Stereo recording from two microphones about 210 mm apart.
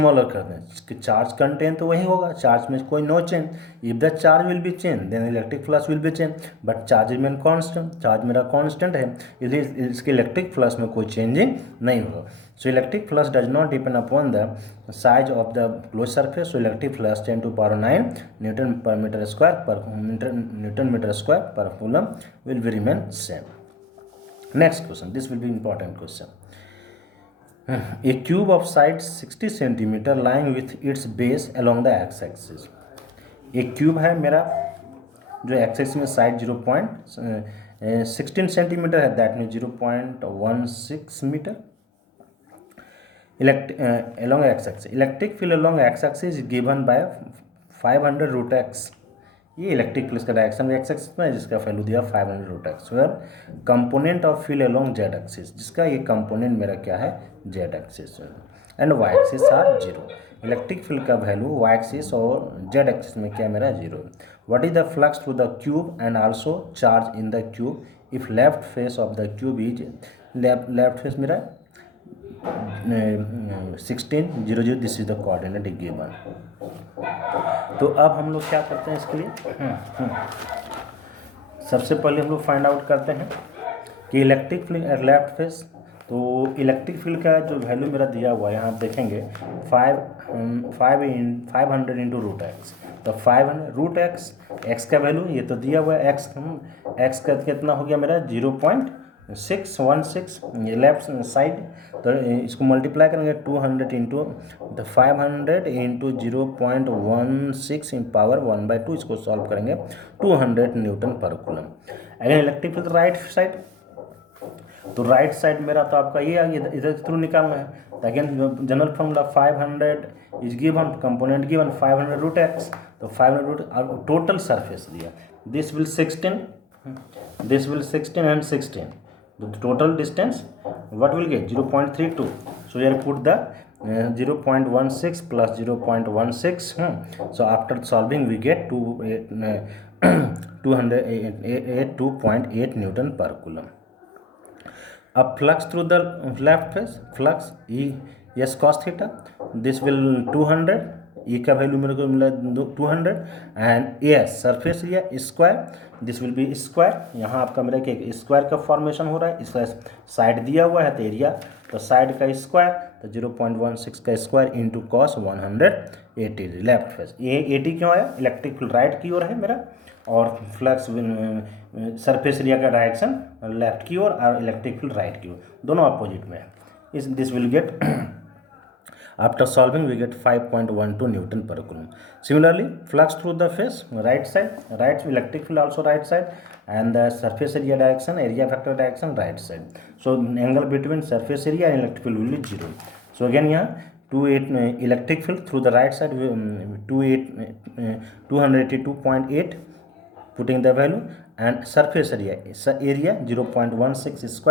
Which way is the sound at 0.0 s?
55° right (ahead or behind).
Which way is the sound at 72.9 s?
55° right (ahead or behind).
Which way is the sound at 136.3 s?
45° right (ahead or behind).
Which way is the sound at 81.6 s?
40° right (ahead or behind).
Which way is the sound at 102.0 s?
50° right (ahead or behind).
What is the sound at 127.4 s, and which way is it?
Speech, 25° right (ahead or behind).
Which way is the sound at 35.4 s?
50° right (ahead or behind).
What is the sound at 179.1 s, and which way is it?
Speech, 60° right (ahead or behind).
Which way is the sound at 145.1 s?
60° right (ahead or behind).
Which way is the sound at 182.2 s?
60° right (ahead or behind).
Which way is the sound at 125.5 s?
30° right (ahead or behind).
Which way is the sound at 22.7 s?
55° right (ahead or behind).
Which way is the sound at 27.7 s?
55° right (ahead or behind).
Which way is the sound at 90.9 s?
45° right (ahead or behind).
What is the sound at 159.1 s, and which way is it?
Speech, 30° right (ahead or behind).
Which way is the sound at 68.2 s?
50° right (ahead or behind).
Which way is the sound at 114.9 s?
40° right (ahead or behind).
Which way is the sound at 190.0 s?
40° right (ahead or behind).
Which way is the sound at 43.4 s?
55° right (ahead or behind).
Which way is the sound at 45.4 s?
55° right (ahead or behind).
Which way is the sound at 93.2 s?
45° right (ahead or behind).